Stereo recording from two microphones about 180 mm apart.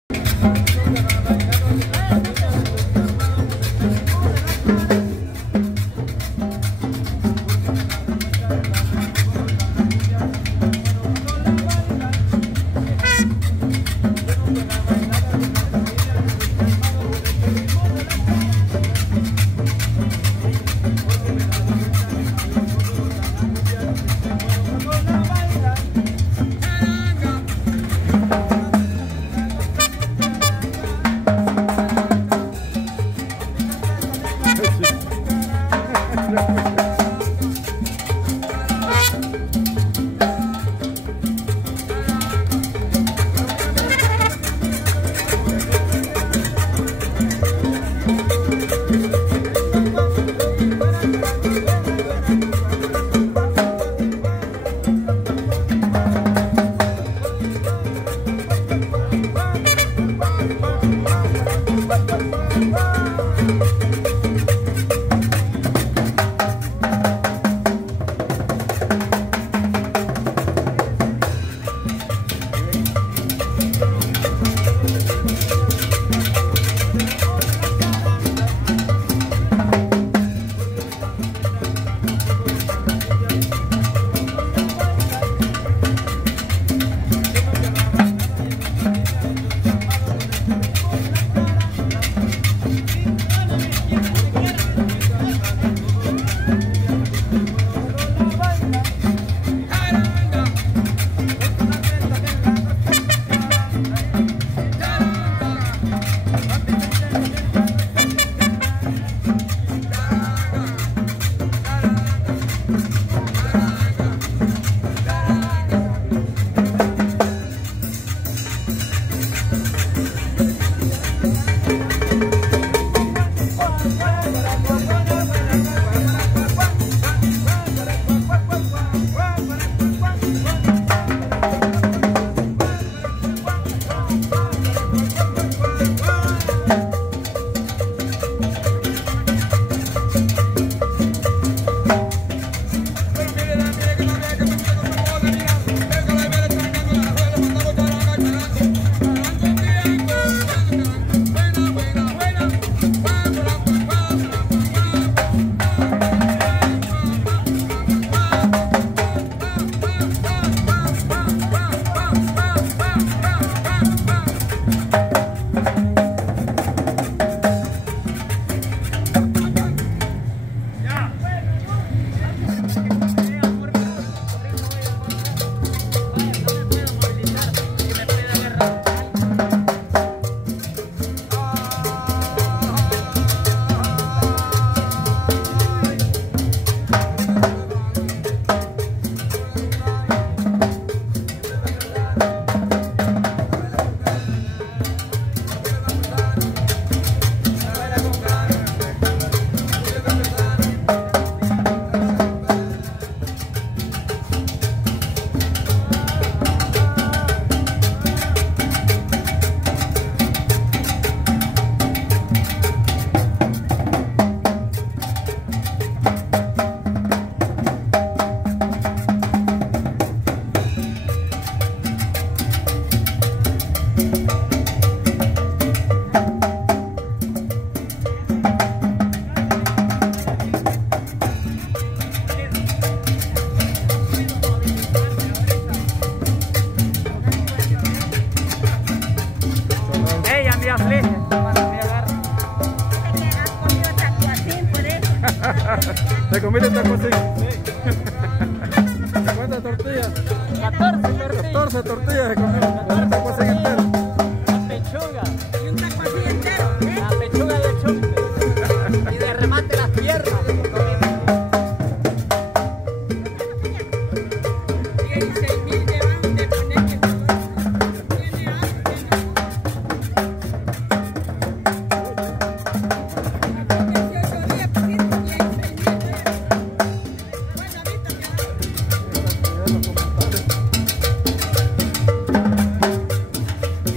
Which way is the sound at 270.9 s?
15° right (ahead or behind).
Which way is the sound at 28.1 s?
15° right (ahead or behind).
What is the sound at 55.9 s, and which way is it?
Music, 15° right (ahead or behind).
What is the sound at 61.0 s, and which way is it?
Music, 10° right (ahead or behind).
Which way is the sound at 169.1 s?
10° right (ahead or behind).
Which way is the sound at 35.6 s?
15° right (ahead or behind).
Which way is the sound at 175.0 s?
30° right (ahead or behind).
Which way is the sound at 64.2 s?
15° right (ahead or behind).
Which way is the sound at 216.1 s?
20° right (ahead or behind).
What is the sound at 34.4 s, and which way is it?
Music, 35° left (ahead or behind).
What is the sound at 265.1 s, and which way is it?
Music, 20° right (ahead or behind).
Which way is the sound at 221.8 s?
20° right (ahead or behind).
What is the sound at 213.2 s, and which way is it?
Music, 25° right (ahead or behind).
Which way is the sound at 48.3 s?
10° right (ahead or behind).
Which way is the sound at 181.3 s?
15° right (ahead or behind).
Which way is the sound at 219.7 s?
35° right (ahead or behind).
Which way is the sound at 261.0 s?
15° right (ahead or behind).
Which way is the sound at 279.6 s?
25° right (ahead or behind).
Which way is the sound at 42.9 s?
15° right (ahead or behind).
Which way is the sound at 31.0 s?
15° right (ahead or behind).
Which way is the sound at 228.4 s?
20° right (ahead or behind).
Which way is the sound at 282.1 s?
10° right (ahead or behind).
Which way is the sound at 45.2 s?
10° right (ahead or behind).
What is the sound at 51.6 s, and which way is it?
Music, 15° right (ahead or behind).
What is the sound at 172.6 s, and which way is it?
Music, 25° right (ahead or behind).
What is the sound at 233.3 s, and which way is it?
Music, 20° right (ahead or behind).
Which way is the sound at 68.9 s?
10° right (ahead or behind).